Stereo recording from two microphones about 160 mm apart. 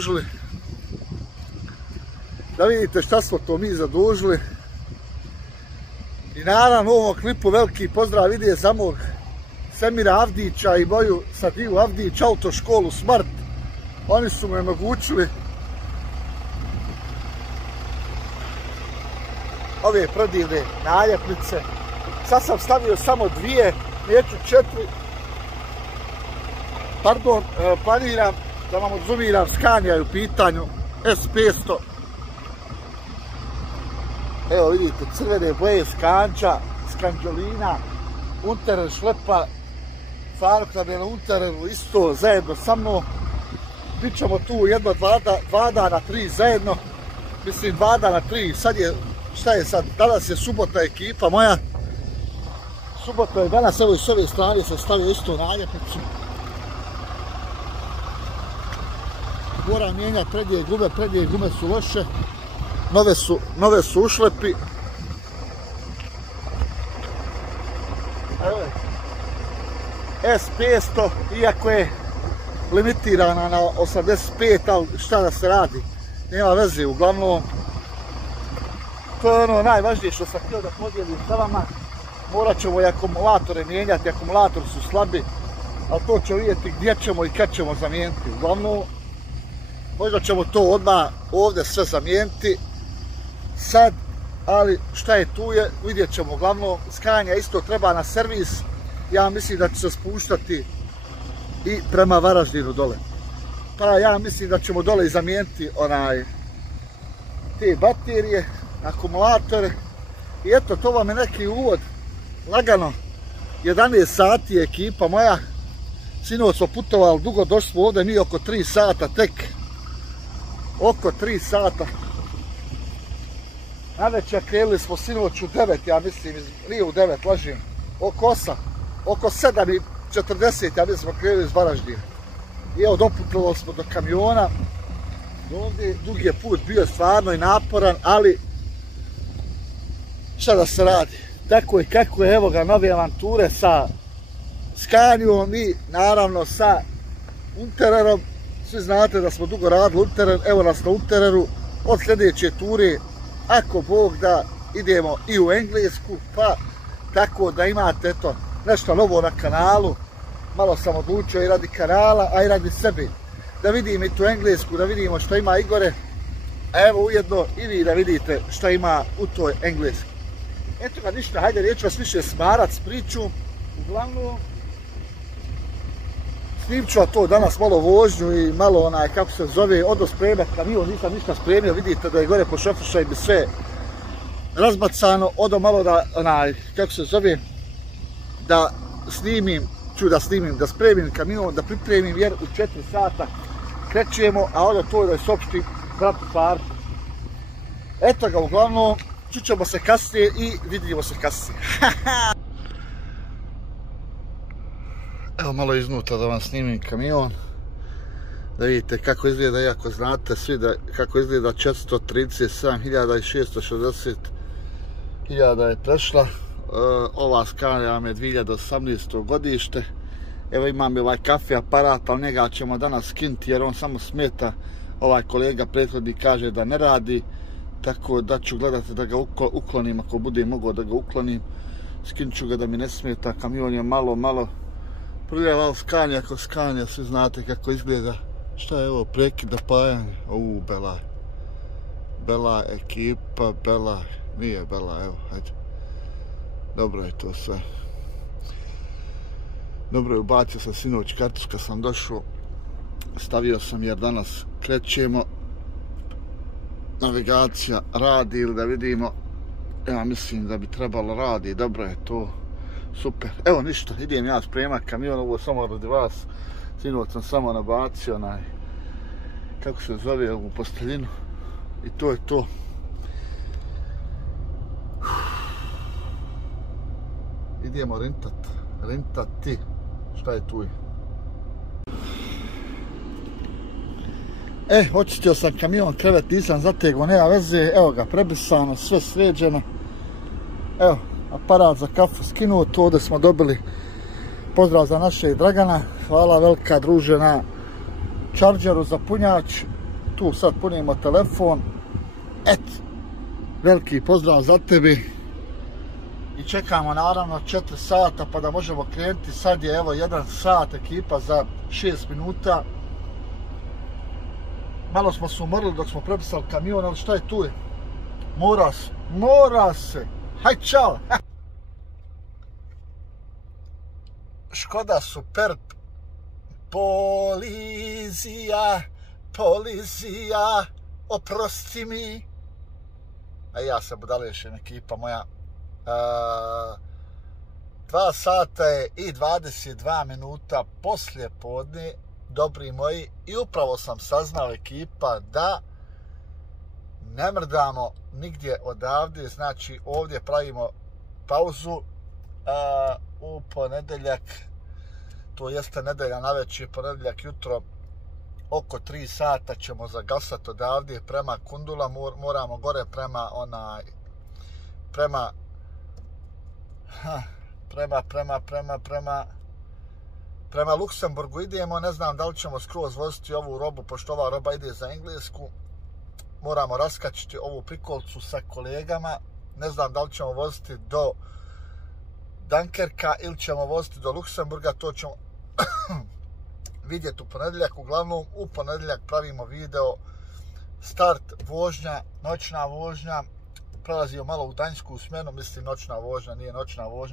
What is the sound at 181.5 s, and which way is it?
Speech, 10° right (ahead or behind).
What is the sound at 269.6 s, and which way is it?
Speech, 15° right (ahead or behind).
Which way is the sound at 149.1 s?
5° left (ahead or behind).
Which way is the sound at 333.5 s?
Centre (ahead or behind).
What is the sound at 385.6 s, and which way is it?
Throat clearing, 10° left (ahead or behind).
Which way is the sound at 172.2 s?
5° left (ahead or behind).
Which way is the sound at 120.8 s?
15° left (ahead or behind).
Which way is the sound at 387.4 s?
20° left (ahead or behind).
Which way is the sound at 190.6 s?
15° left (ahead or behind).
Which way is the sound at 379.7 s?
15° left (ahead or behind).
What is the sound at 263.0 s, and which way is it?
Speech, 35° left (ahead or behind).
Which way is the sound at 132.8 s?
20° left (ahead or behind).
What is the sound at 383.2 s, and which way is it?
Speech, 10° left (ahead or behind).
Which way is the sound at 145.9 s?
20° left (ahead or behind).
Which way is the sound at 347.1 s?
25° left (ahead or behind).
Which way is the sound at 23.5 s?
10° right (ahead or behind).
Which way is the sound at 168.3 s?
15° left (ahead or behind).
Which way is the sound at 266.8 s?
20° right (ahead or behind).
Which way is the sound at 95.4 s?
10° left (ahead or behind).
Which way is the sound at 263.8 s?
40° left (ahead or behind).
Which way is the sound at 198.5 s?
10° right (ahead or behind).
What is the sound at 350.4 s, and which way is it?
Speech, 10° left (ahead or behind).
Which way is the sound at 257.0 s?
60° left (ahead or behind).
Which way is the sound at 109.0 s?
20° left (ahead or behind).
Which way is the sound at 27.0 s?
10° right (ahead or behind).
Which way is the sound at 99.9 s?
25° left (ahead or behind).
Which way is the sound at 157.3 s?
10° left (ahead or behind).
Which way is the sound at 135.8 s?
15° left (ahead or behind).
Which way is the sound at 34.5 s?
25° right (ahead or behind).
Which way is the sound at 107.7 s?
15° left (ahead or behind).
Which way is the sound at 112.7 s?
10° left (ahead or behind).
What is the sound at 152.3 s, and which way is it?
Speech, 15° left (ahead or behind).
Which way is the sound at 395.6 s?
15° left (ahead or behind).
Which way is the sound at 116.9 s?
5° right (ahead or behind).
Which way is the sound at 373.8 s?
20° left (ahead or behind).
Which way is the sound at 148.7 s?
20° left (ahead or behind).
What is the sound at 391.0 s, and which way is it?
Speech, 15° left (ahead or behind).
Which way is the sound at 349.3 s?
15° left (ahead or behind).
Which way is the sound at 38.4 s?
35° right (ahead or behind).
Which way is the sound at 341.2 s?
10° left (ahead or behind).